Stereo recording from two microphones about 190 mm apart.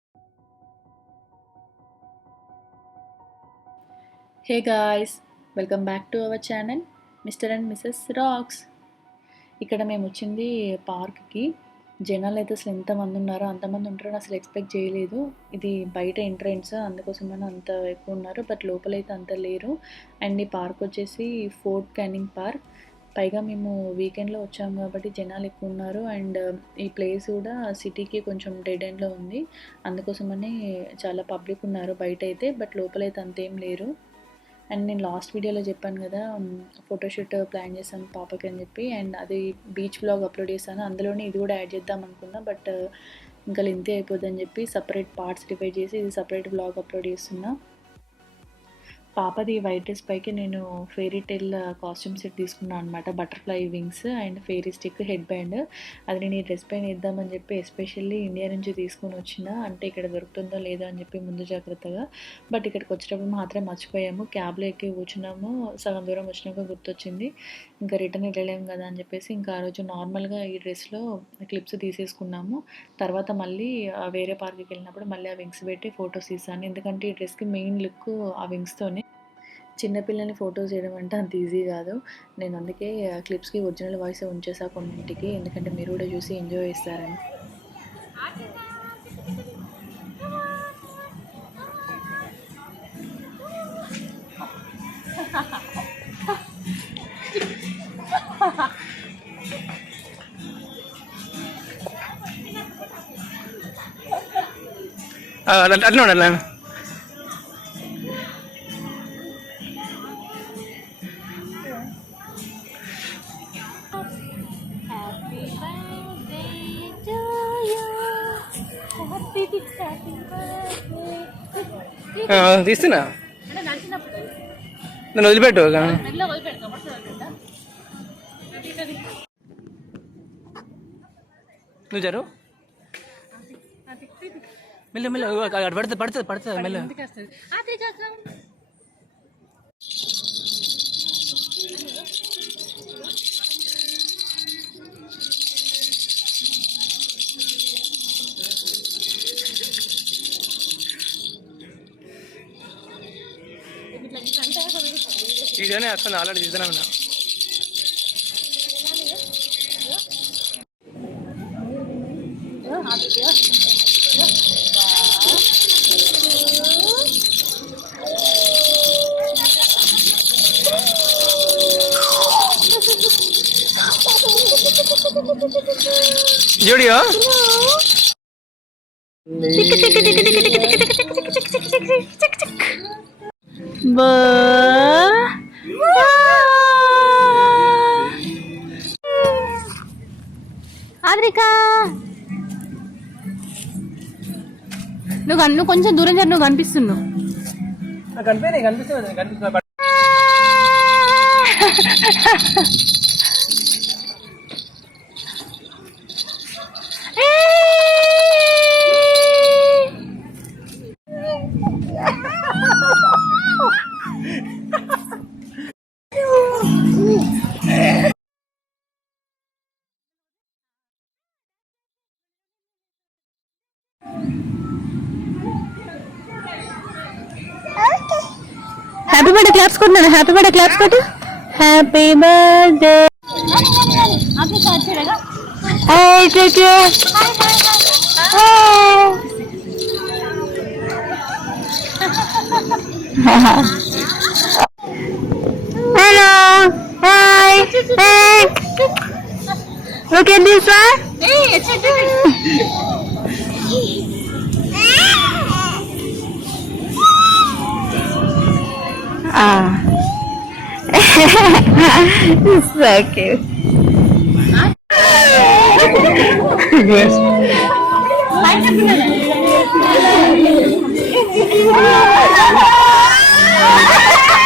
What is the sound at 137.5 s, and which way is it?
Speech, 60° right (ahead or behind).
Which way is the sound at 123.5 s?
10° left (ahead or behind).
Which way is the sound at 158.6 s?
40° right (ahead or behind).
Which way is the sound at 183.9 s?
Centre (ahead or behind).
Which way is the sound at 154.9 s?
40° right (ahead or behind).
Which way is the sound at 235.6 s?
Centre (ahead or behind).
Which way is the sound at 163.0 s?
50° right (ahead or behind).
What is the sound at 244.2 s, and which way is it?
Oink, 15° right (ahead or behind).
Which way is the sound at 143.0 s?
40° right (ahead or behind).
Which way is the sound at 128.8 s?
5° left (ahead or behind).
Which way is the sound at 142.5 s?
15° right (ahead or behind).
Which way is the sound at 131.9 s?
5° right (ahead or behind).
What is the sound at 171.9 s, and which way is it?
Music, 15° right (ahead or behind).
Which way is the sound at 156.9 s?
35° right (ahead or behind).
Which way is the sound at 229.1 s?
10° right (ahead or behind).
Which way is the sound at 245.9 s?
Centre (ahead or behind).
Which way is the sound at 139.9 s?
30° right (ahead or behind).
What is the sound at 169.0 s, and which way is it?
Music, 15° right (ahead or behind).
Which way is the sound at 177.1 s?
40° right (ahead or behind).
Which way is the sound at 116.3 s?
Centre (ahead or behind).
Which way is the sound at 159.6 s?
40° right (ahead or behind).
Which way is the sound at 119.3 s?
10° left (ahead or behind).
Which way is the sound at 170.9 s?
35° right (ahead or behind).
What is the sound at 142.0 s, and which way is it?
Rattle, 35° right (ahead or behind).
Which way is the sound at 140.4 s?
25° right (ahead or behind).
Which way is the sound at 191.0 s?
15° left (ahead or behind).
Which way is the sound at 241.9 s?
5° right (ahead or behind).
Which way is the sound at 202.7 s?
25° right (ahead or behind).